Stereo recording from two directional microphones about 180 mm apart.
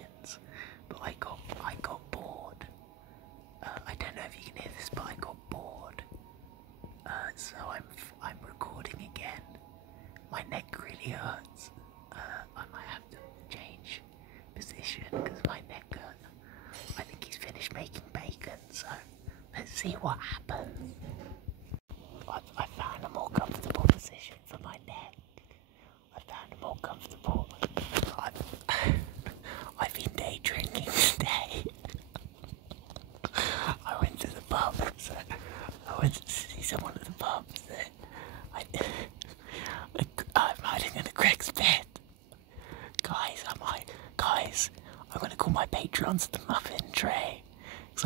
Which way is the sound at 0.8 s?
15° right (ahead or behind).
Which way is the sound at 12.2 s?
15° right (ahead or behind).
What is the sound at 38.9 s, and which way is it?
Whispering, 30° right (ahead or behind).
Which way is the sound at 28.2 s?
20° right (ahead or behind).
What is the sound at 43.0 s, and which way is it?
Whispering, 30° right (ahead or behind).